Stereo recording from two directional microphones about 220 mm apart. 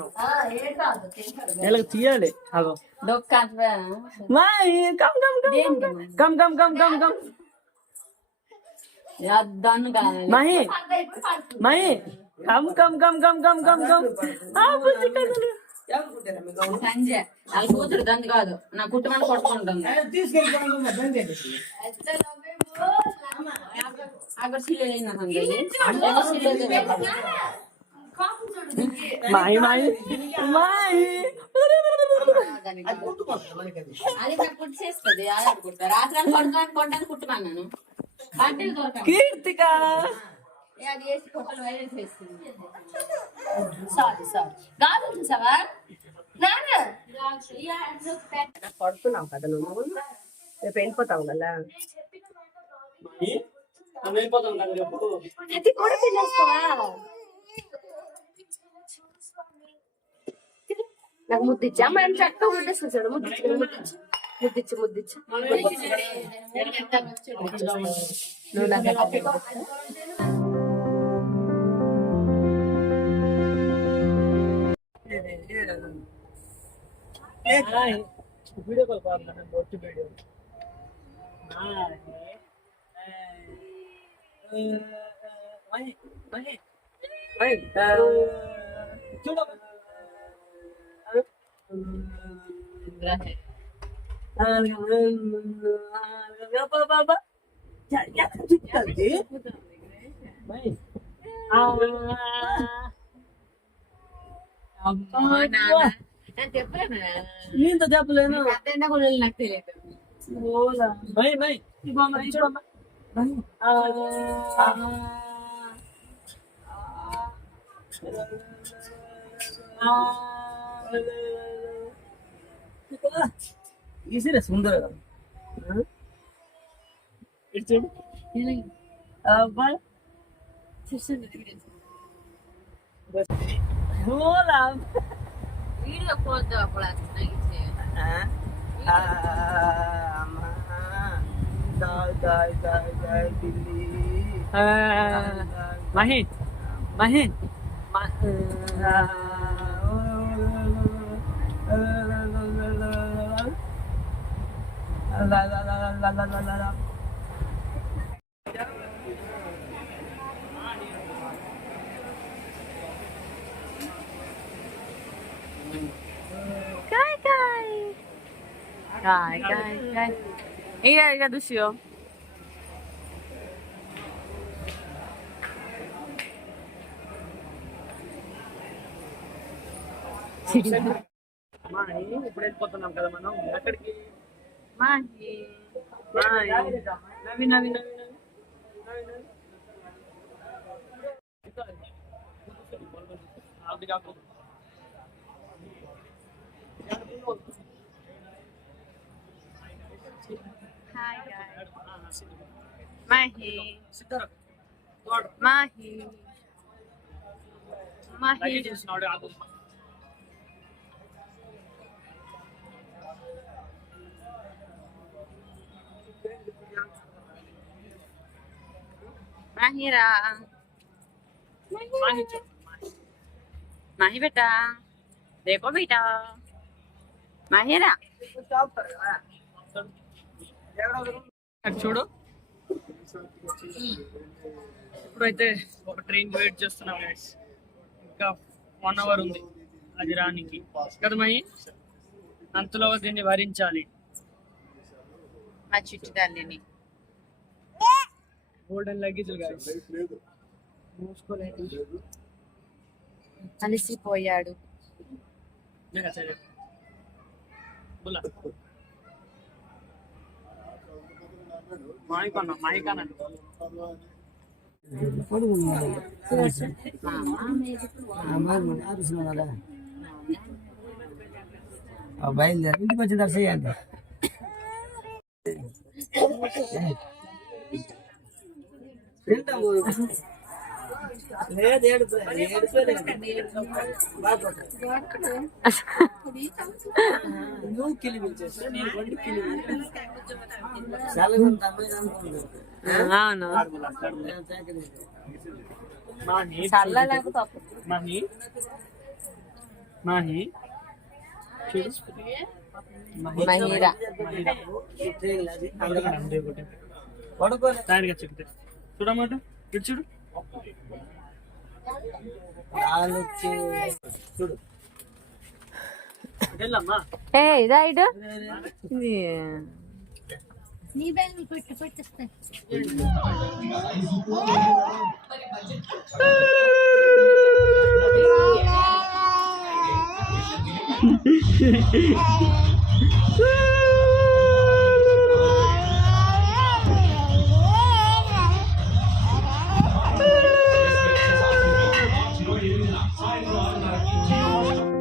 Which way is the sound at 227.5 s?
10° left (ahead or behind).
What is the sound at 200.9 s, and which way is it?
Speech, 25° left (ahead or behind).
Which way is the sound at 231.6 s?
15° right (ahead or behind).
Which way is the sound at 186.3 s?
10° left (ahead or behind).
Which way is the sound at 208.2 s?
Centre (ahead or behind).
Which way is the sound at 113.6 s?
20° left (ahead or behind).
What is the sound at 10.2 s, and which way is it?
Speech, 10° right (ahead or behind).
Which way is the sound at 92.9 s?
30° right (ahead or behind).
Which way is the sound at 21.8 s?
10° right (ahead or behind).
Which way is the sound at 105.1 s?
45° right (ahead or behind).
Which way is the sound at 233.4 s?
10° right (ahead or behind).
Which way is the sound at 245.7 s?
Centre (ahead or behind).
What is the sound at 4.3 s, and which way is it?
Speech, 15° right (ahead or behind).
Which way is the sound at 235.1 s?
10° right (ahead or behind).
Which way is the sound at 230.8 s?
10° right (ahead or behind).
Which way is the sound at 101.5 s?
15° left (ahead or behind).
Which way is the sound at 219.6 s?
Centre (ahead or behind).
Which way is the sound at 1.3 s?
10° right (ahead or behind).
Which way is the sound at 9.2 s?
20° left (ahead or behind).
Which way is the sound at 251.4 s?
10° right (ahead or behind).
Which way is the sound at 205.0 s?
10° right (ahead or behind).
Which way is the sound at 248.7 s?
10° right (ahead or behind).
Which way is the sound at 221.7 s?
5° right (ahead or behind).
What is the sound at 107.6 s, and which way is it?
Speech, 20° left (ahead or behind).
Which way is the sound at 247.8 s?
10° right (ahead or behind).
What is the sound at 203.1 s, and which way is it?
A man's voice, centre (ahead or behind).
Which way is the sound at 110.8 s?
25° left (ahead or behind).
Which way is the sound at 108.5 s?
20° right (ahead or behind).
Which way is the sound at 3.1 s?
15° left (ahead or behind).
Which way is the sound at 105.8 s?
40° right (ahead or behind).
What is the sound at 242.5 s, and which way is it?
Speech, 15° right (ahead or behind).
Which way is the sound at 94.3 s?
15° left (ahead or behind).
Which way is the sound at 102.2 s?
5° left (ahead or behind).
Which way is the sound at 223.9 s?
5° right (ahead or behind).